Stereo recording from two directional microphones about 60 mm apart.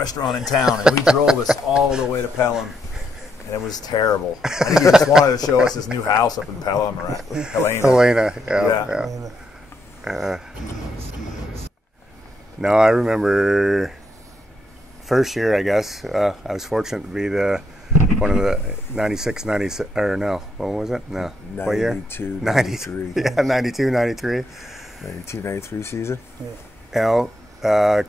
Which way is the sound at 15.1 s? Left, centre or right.
Centre.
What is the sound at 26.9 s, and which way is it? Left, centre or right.
Speech, centre.